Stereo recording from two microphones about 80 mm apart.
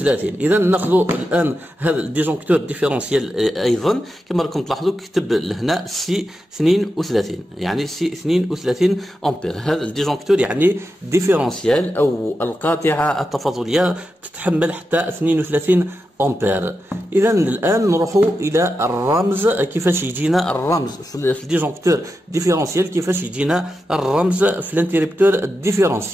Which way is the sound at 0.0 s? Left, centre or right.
Centre.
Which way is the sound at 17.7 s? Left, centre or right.
Right.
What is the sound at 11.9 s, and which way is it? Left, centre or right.
Speech, left.